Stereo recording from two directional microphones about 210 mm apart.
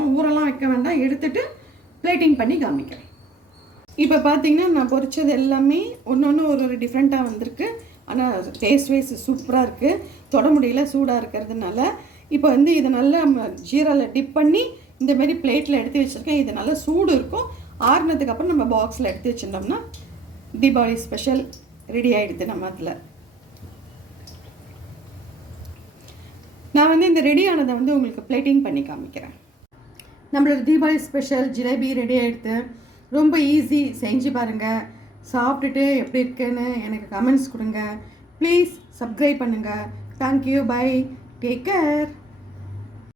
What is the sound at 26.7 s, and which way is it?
A woman's voice, 45° right (ahead or behind).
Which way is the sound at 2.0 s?
50° right (ahead or behind).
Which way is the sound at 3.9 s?
45° right (ahead or behind).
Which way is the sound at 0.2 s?
50° right (ahead or behind).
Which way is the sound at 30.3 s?
15° right (ahead or behind).